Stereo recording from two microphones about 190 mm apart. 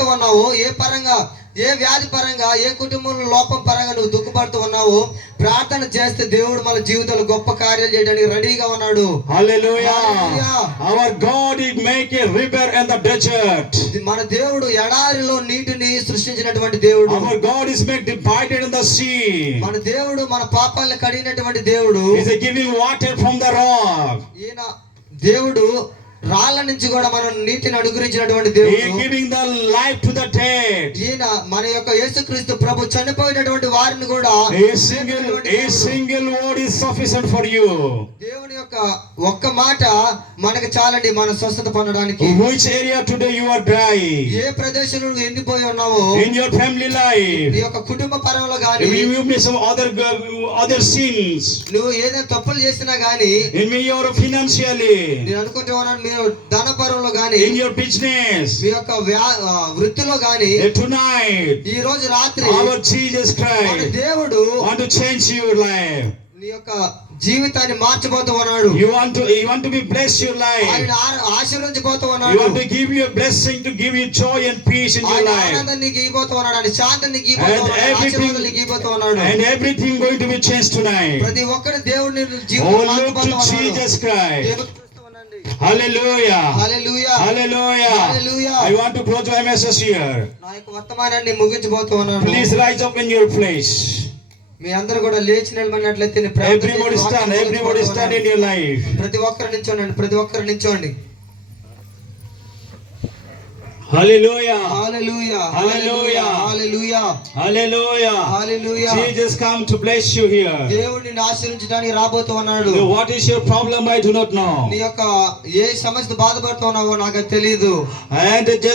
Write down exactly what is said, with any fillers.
ఉన్నావు, ఏ పరంగా, ఏ వ్యాధి పరంగా, ఏ కుటుంబంలో లోపం పరంగా నువ్వు దుఃఖపడుతూ ఉన్నావు, ప్రార్థన చేస్తే దేవుడు మన జీవితంలో గొప్ప కార్యాలు చేయడానికి రెడీగా ఉన్నాడు. హల్లెలూయా. Our God is make a river in the desert. మన దేవుడు ఎడారిలో నీటిని సృష్టించినటువంటి దేవుడు. Our God is make divided in the sea. మన దేవుడు మన పాపాలను కడిగినటువంటి దేవుడు. He is giving water from the rock. ఈయన దేవుడు రాళ్ళ నుంచి కూడా మనం నీటిని అనుగ్రహించినటువంటి దేవుడు. He is giving the life to the dead. ఈయన మన యొక్క యేసుక్రీస్తు ప్రభు చనిపోయినటువంటి వారిని కూడా a single a single word is sufficient for you. దేవుని యొక్క ఒక్క మాట మనకు చాలండి మన స్వస్థత పొందడానికి. Which area today you are dry? ఏ ప్రదేశంలో నువ్వు ఎండిపోయి ఉన్నావో, in your family life, నీ యొక్క కుటుంబ పరంలో గాని, you miss some other other sins, నువ్వు ఏదైనా తప్పులు చేసినా గాని, in your financially, నేను అనుకుంటే ఉన్నాను ధన పరంలో గాని, in your business, మీ యొక్క వృత్తిలో గాని, tonight, ఈ రోజు రాత్రి our Jesus Christ దేవుడు want to change your life. నీ యొక్క జీవితాన్ని మార్చబోతూ ఉన్నాడు. You want to you want to be bless your life. ఆయన ఆశీర్వదించబోతూ ఉన్నాడు. You want to give you a blessing, to give you joy and peace in your life. ఆనందాన్ని ఇవ్వబోతూ ఉన్నాడు, ఆయన శాంతిని ఇవ్వబోతూ ఉన్నాడు, ఆశీర్వాదాన్ని ఇవ్వబోతూ ఉన్నాడు. And everything going to be changed tonight. ప్రతి ఒక్కరి దేవుని జీవితం మార్చబోతూ ఉన్నాడు. Jesus Christ. Hallelujah. Hallelujah. Hallelujah. Hallelujah. I want to close my message here. నా యొక్క వర్తమానాన్ని ముగించబోతూ ఉన్నాను. Please rise up in your place. మీ అందరూ కూడా లేచి నిలబడినట్లయితే everybody stand, everybody stand in your life. ప్రతి ఒక్కరు నిల్చోండి, ప్రతి ఒక్కరు నిల్చోండి. Hallelujah. Hallelujah. Hallelujah. Hallelujah. Hallelujah. Hallelujah. Jesus come to bless you here. దేవుడు నిన్ను ఆశీర్వదించడానికి రాబోతూ ఉన్నాడు. What is your problem? I do not know. నీ యొక్క ఏ సమస్యతో బాధపడుతున్నావో నాకు తెలియదు. And just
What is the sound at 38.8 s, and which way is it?
A man's voice, 50° left (ahead or behind).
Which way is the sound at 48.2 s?
50° left (ahead or behind).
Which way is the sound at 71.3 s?
50° left (ahead or behind).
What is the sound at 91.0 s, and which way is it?
Speech, 50° left (ahead or behind).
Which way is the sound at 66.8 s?
50° left (ahead or behind).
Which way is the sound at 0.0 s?
50° left (ahead or behind).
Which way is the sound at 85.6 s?
50° left (ahead or behind).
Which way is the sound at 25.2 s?
50° left (ahead or behind).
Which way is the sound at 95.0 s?
50° left (ahead or behind).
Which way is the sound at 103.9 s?
45° left (ahead or behind).